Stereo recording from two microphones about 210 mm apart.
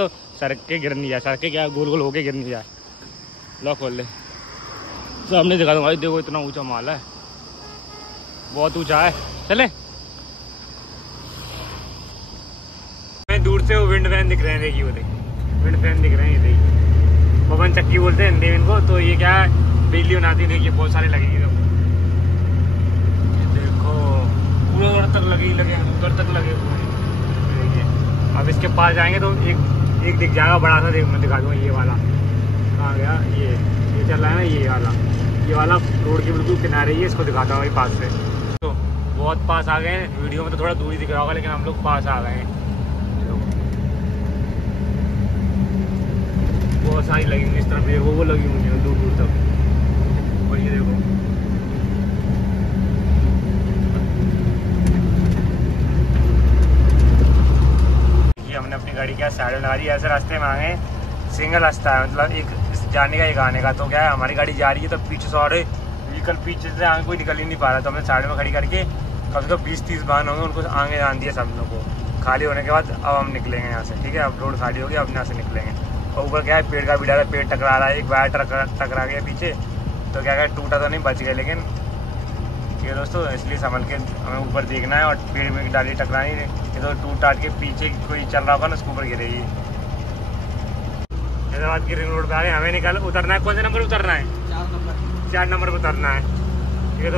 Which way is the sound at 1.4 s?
25° left (ahead or behind).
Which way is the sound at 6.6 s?
35° left (ahead or behind).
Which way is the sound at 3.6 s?
25° left (ahead or behind).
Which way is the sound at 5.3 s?
25° left (ahead or behind).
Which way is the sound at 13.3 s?
Centre (ahead or behind).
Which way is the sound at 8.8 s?
30° left (ahead or behind).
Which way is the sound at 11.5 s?
25° left (ahead or behind).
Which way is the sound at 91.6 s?
5° left (ahead or behind).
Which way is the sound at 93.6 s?
5° right (ahead or behind).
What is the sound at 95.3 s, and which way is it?
Speech, 10° left (ahead or behind).